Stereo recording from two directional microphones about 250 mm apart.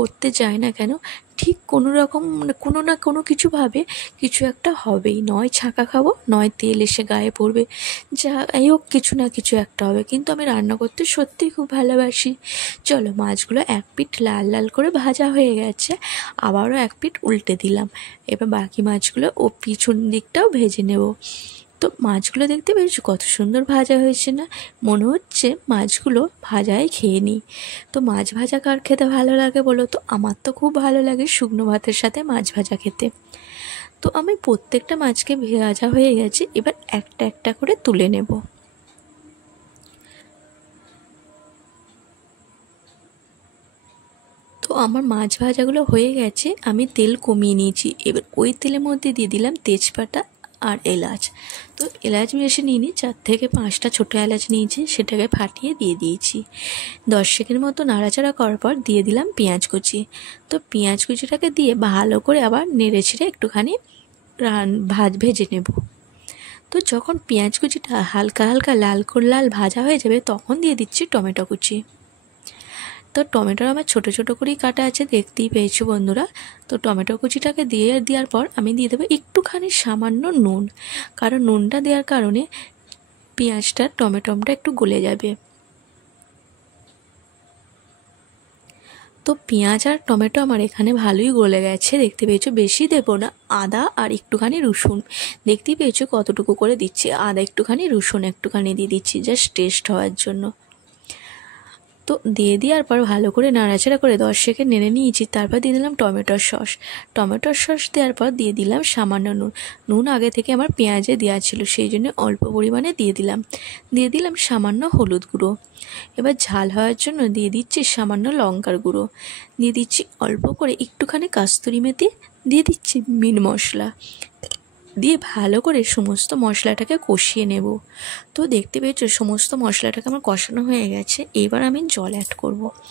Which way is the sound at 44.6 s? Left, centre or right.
Right.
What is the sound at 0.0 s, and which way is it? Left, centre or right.
Speech, right.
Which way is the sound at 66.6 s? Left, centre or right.
Right.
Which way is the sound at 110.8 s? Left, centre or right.
Right.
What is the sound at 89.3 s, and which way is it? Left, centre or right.
A woman's voice, right.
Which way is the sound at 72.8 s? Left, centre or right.
Right.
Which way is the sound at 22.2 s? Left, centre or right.
Right.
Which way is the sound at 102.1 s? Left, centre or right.
Right.